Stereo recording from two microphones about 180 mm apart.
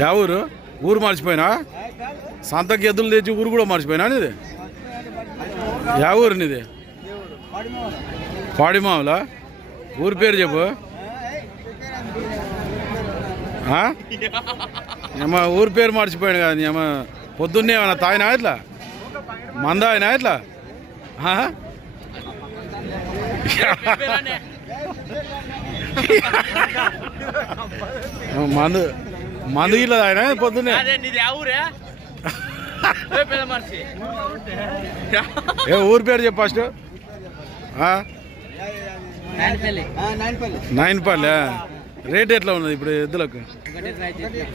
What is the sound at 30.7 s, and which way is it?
Speech, 25° left (ahead or behind).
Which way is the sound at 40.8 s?
5° right (ahead or behind).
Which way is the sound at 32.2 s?
Centre (ahead or behind).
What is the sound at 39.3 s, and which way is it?
Speech, 65° left (ahead or behind).